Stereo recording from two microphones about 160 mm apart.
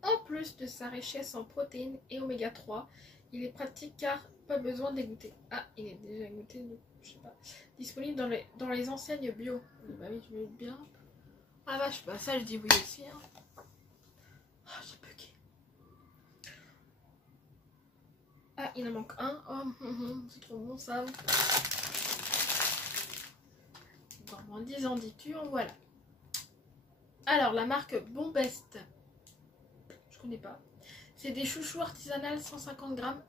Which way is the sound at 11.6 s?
5° left (ahead or behind).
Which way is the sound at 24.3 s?
Centre (ahead or behind).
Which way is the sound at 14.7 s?
5° left (ahead or behind).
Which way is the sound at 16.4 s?
5° left (ahead or behind).